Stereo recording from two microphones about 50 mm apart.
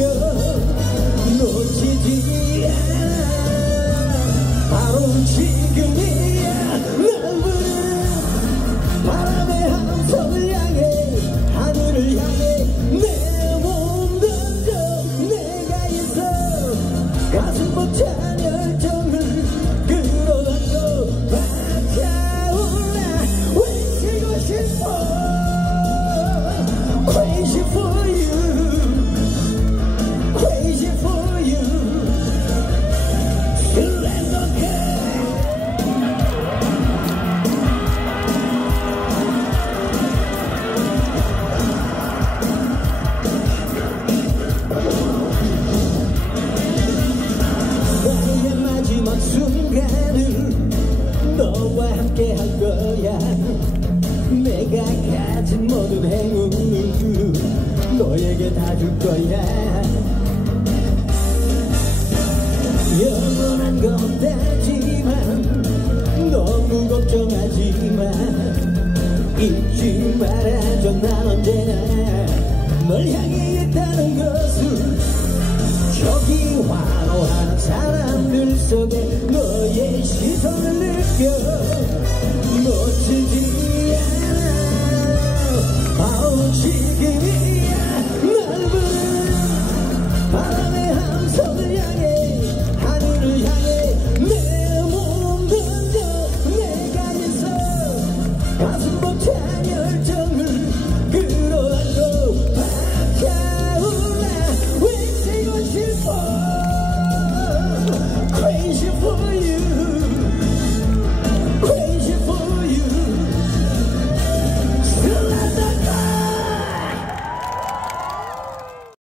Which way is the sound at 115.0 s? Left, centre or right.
Left.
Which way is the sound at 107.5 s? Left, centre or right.
Centre.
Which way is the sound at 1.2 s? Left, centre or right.
Left.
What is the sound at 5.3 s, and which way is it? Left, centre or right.
Music, left.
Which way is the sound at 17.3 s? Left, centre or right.
Left.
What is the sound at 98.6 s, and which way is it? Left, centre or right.
Music, left.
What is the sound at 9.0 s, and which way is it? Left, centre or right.
Music, left.